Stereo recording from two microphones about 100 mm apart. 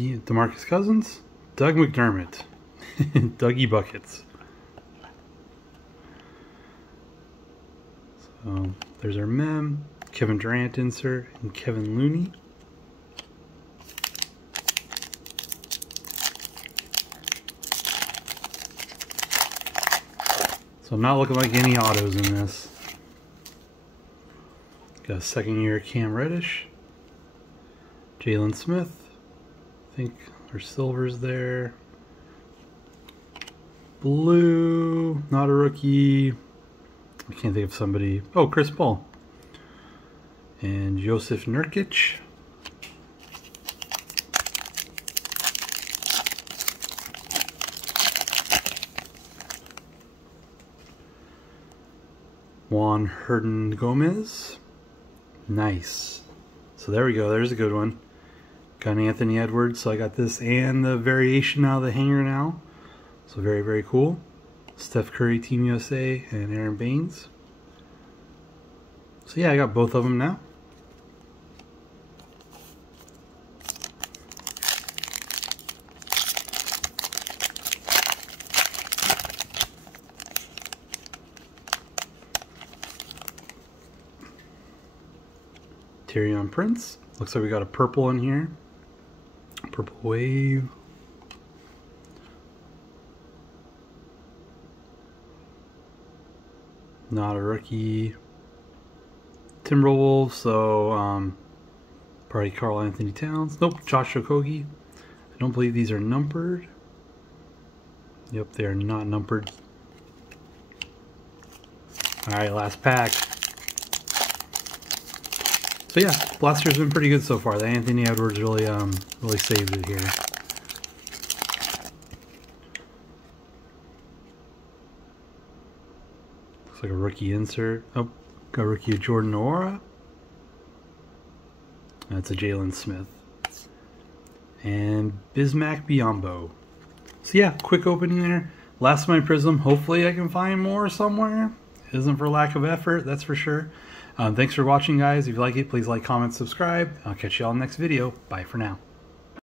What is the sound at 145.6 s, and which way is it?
Speech, 15° left (ahead or behind).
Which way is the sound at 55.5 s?
20° right (ahead or behind).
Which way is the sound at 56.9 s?
10° right (ahead or behind).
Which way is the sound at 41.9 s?
25° left (ahead or behind).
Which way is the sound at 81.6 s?
30° right (ahead or behind).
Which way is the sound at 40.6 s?
5° right (ahead or behind).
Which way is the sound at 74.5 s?
25° right (ahead or behind).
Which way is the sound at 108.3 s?
Centre (ahead or behind).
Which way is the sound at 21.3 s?
10° right (ahead or behind).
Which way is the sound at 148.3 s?
15° right (ahead or behind).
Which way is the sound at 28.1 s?
Centre (ahead or behind).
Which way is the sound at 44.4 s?
25° right (ahead or behind).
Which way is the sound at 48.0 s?
60° right (ahead or behind).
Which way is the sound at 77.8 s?
50° right (ahead or behind).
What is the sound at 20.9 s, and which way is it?
Speech, centre (ahead or behind).